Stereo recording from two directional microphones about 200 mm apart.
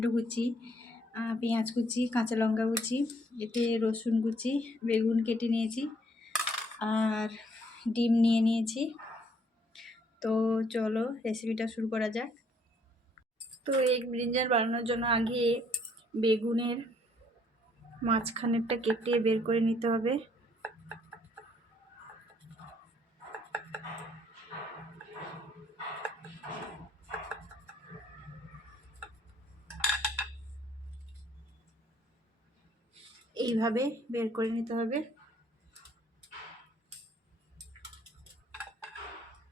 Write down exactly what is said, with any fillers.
কুচি, পেঁয়াজ কুচি, কাঁচা লঙ্কা কুচি, এতে রসুন কুচি, বেগুন কেটে নিয়েছি আর ডিম নিয়ে নিয়েছি। তো চলো রেসিপিটা শুরু করা যাক। তো এগ ব্রিঞ্জাল বানানোর জন্য আগে বেগুনের মাঝখানেরটা কেটে বের করে নিতে হবে। এইভাবে বের করে নিতে হবে।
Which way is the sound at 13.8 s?
35° right (ahead or behind).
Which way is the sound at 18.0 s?
30° right (ahead or behind).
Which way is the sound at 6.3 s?
5° left (ahead or behind).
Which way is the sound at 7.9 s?
5° left (ahead or behind).